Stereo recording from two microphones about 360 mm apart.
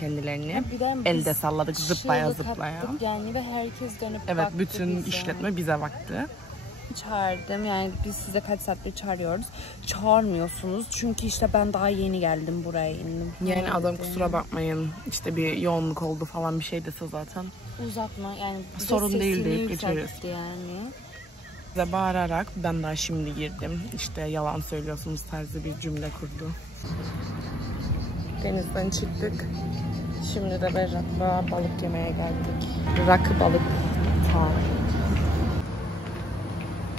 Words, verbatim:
kendilerini. Elde salladık zıplaya zıplaya. Yani ve herkes dönüp evet, baktı. Evet, bütün bize. işletme bize baktı. Çağırdım yani biz size kaç saattir çağırıyoruz. Çağırmıyorsunuz çünkü işte ben daha yeni geldim buraya indim. Yani evet. Adam kusura bakmayın işte bir yoğunluk oldu falan bir şey dese zaten. Uzatma yani. Sorun değil deyip geçeriz. Yani. Bize bağırarak ben daha şimdi girdim işte yalan söylüyorsunuz tarzı bir cümle kurdu. Denizden çıktık. Şimdi de Berat'la balık yemeye geldik. Rakı balık. Tamam.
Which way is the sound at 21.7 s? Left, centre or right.
Centre.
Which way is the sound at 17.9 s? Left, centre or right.
Centre.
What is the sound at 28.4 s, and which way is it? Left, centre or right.
Speech, centre.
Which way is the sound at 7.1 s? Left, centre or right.
Centre.